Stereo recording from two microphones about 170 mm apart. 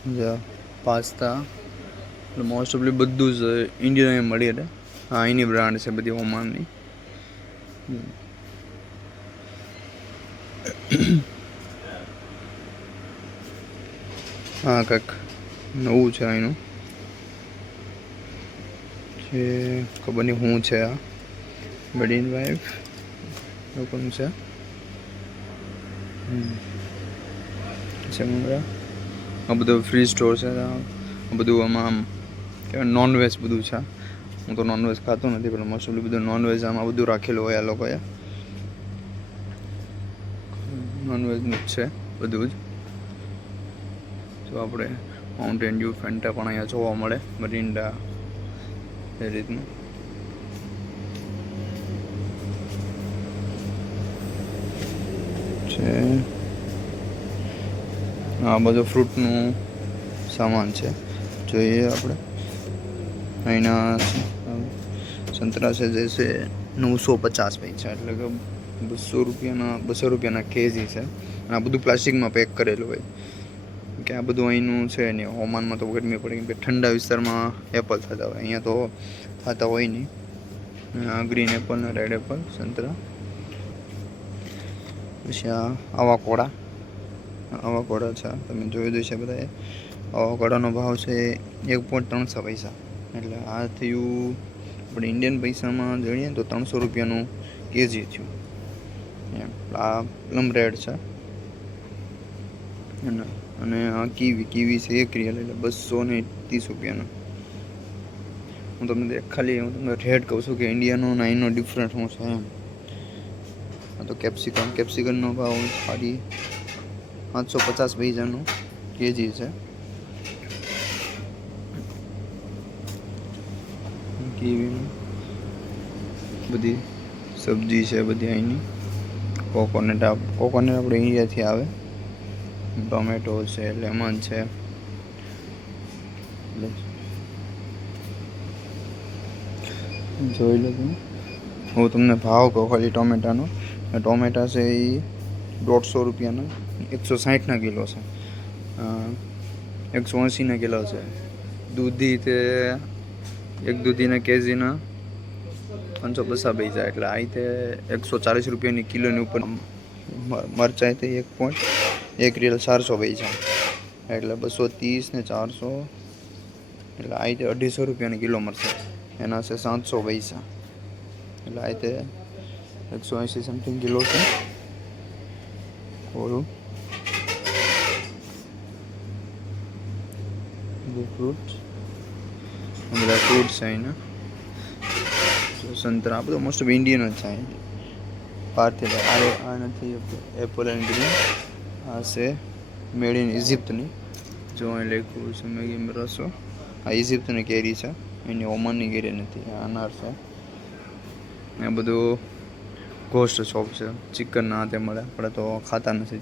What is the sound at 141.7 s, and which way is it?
Speech, 5° right (ahead or behind).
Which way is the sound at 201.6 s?
5° right (ahead or behind).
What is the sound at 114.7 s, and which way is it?
Speech, 5° right (ahead or behind).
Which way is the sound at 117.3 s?
5° right (ahead or behind).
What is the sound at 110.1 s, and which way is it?
Speech, 5° left (ahead or behind).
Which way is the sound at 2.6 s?
5° left (ahead or behind).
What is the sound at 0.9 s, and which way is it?
Speech, 20° right (ahead or behind).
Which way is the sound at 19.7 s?
10° right (ahead or behind).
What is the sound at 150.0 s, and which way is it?
Speech, 10° right (ahead or behind).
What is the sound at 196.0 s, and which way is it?
Speech, 10° right (ahead or behind).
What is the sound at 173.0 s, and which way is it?
Speech, 20° right (ahead or behind).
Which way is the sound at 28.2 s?
5° left (ahead or behind).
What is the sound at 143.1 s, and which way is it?
Speech, 5° left (ahead or behind).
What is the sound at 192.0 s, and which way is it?
Speech, 10° right (ahead or behind).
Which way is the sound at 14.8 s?
10° right (ahead or behind).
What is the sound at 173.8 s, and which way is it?
Speech, 10° right (ahead or behind).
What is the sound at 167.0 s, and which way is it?
Speech, 5° right (ahead or behind).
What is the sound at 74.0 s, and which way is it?
Speech, 5° right (ahead or behind).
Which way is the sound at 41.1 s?
25° right (ahead or behind).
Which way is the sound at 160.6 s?
5° right (ahead or behind).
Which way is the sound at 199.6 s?
20° left (ahead or behind).